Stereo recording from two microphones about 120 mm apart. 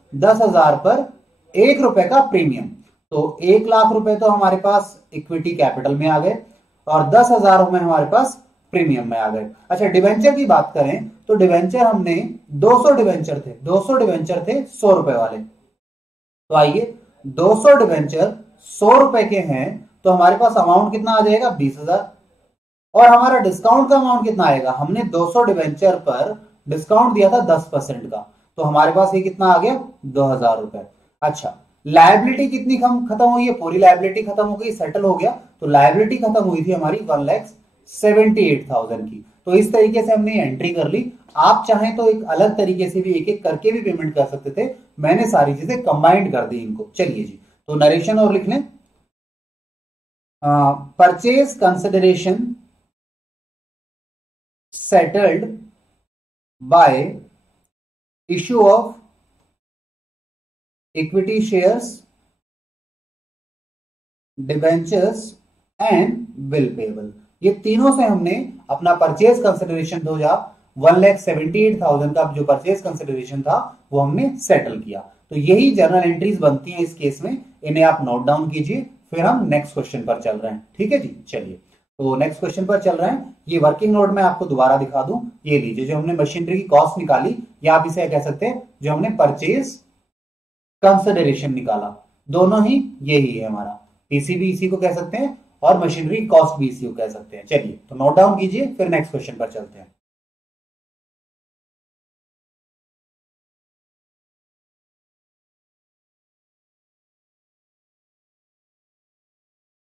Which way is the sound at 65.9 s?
15° right (ahead or behind).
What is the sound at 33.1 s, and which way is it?
A woman's voice, centre (ahead or behind).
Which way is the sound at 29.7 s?
25° left (ahead or behind).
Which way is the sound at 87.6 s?
10° right (ahead or behind).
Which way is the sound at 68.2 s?
Centre (ahead or behind).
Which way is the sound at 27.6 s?
Centre (ahead or behind).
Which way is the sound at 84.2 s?
Centre (ahead or behind).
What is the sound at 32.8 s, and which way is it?
Speech, 25° left (ahead or behind).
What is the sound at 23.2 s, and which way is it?
A woman's voice, 5° right (ahead or behind).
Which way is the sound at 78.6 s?
Centre (ahead or behind).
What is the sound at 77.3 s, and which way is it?
Speech, 15° right (ahead or behind).